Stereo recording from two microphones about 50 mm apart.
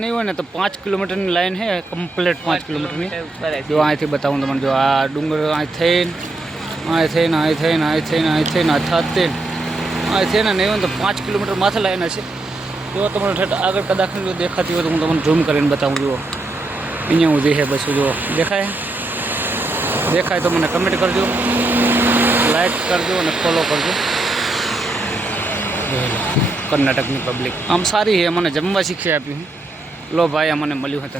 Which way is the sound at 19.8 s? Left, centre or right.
Right.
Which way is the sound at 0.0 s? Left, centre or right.
Centre.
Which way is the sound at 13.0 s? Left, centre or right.
Right.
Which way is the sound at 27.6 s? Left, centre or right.
Centre.